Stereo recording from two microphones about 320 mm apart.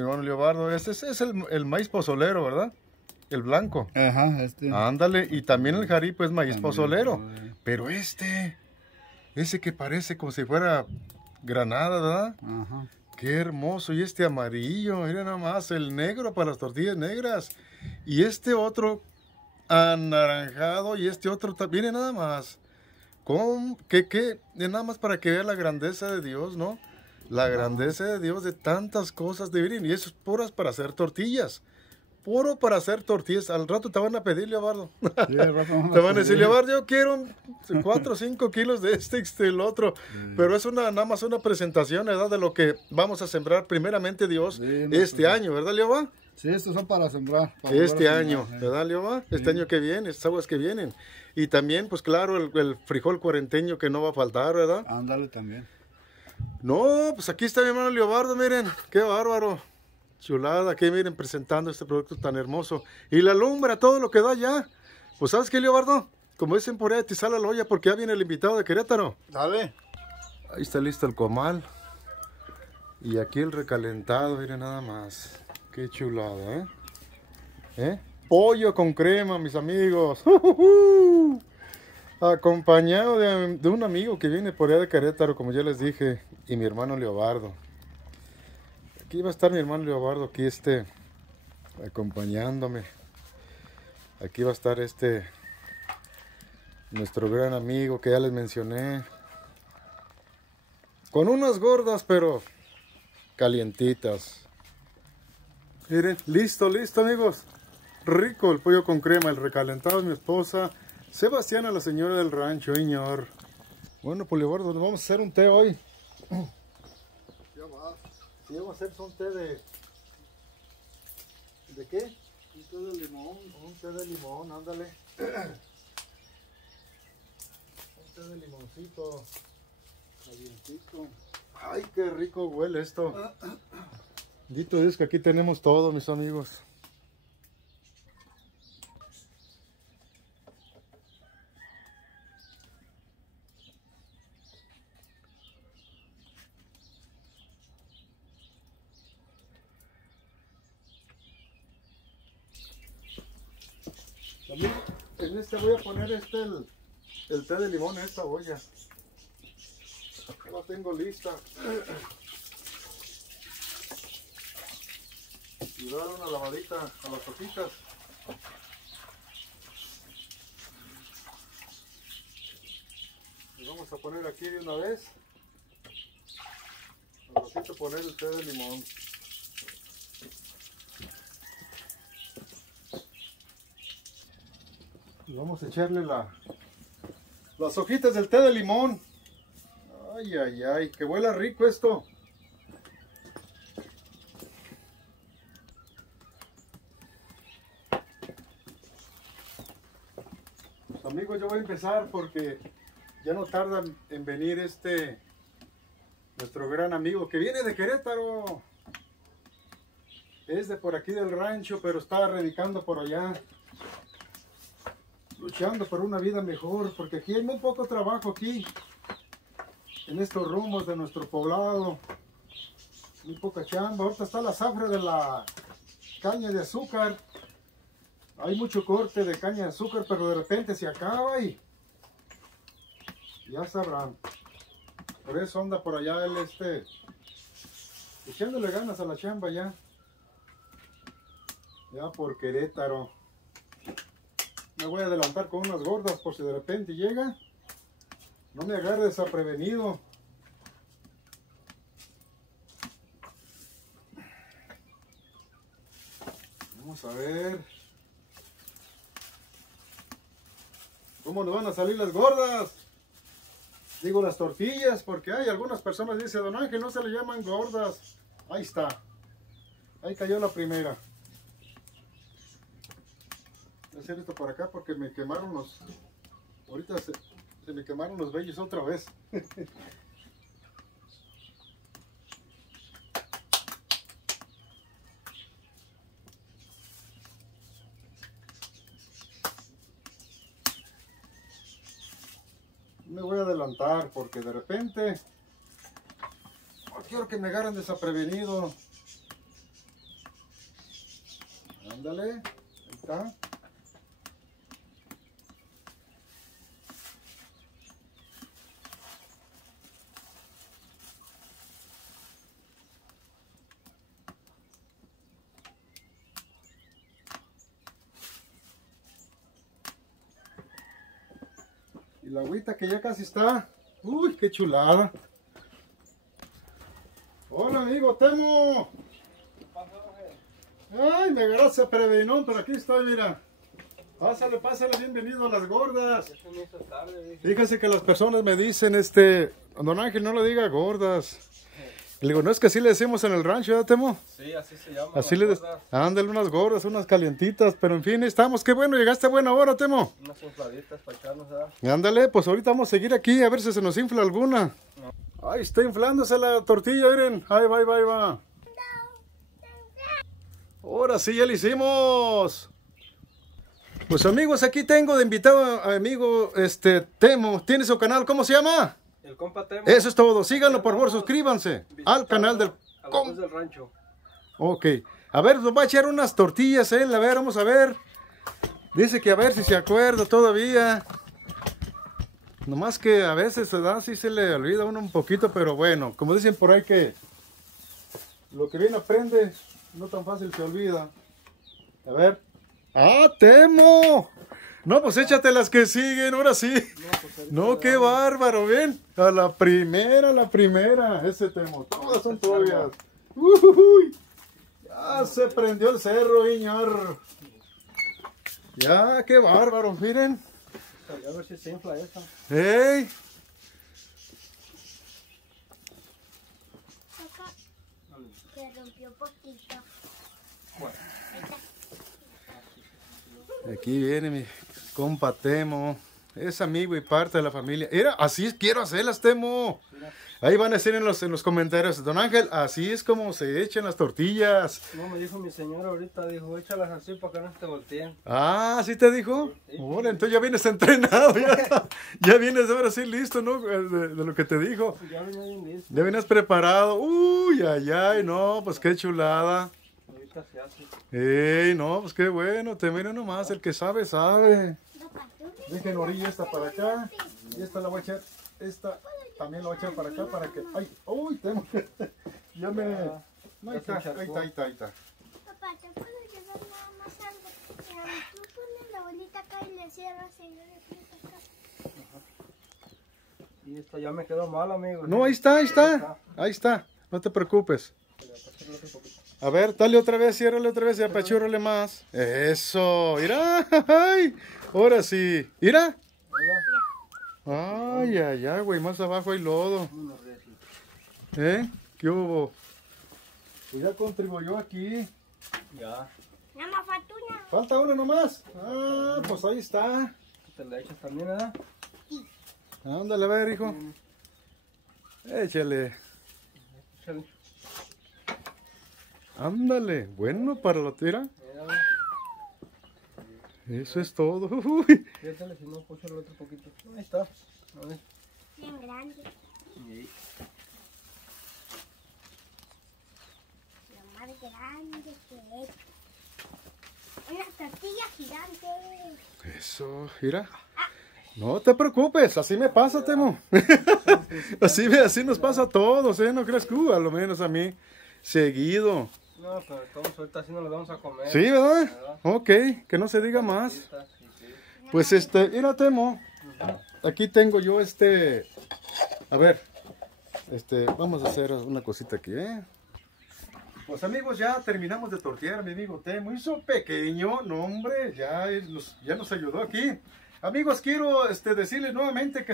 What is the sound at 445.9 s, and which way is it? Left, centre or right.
Speech, centre.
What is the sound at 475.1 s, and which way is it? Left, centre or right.
Speech, centre.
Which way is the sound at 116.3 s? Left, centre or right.
Centre.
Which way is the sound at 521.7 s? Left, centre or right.
Centre.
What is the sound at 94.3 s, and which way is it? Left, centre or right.
Speech, centre.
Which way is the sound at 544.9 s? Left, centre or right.
Centre.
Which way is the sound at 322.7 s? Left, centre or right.
Centre.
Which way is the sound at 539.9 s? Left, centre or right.
Centre.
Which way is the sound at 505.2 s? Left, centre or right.
Centre.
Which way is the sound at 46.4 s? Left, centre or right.
Right.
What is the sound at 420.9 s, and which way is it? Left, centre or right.
Goat, right.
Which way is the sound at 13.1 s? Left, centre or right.
Centre.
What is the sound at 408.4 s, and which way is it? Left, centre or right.
Speech, left.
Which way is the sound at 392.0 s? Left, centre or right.
Right.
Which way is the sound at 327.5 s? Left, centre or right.
Right.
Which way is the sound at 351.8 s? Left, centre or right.
Centre.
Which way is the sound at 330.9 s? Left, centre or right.
Right.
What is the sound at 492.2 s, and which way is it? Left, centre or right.
Speech, centre.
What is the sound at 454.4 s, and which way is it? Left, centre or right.
Speech, right.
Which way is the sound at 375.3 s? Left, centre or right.
Centre.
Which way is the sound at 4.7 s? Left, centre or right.
Centre.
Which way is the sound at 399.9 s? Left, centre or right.
Centre.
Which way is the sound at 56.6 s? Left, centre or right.
Centre.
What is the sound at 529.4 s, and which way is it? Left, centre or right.
Speech, centre.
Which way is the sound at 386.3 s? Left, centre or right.
Right.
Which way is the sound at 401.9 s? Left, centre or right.
Centre.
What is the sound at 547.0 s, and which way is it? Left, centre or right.
Speech, centre.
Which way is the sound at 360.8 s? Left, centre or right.
Centre.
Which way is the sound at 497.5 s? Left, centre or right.
Right.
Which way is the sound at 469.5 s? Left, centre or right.
Centre.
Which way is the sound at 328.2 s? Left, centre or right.
Right.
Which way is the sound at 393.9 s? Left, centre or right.
Centre.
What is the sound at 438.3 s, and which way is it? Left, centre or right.
Speech, centre.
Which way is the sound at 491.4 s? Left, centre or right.
Centre.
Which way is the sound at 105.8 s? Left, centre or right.
Centre.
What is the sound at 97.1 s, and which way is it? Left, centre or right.
Speech, centre.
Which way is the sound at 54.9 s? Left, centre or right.
Right.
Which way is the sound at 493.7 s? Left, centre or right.
Right.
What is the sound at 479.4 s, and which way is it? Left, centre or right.
Speech, centre.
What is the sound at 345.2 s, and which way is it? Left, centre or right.
Speech, centre.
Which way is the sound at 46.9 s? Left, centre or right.
Right.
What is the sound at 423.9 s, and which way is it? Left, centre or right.
Speech, centre.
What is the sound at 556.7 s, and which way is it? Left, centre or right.
Speech, centre.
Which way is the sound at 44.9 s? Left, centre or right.
Centre.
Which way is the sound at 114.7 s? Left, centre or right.
Right.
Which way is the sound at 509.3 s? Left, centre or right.
Centre.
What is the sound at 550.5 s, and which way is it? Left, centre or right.
Speech, left.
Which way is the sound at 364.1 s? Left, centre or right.
Centre.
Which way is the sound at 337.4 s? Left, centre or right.
Right.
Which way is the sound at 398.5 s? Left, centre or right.
Centre.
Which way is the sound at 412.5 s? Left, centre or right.
Centre.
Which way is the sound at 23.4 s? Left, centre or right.
Centre.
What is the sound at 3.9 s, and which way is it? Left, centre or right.
Speech, right.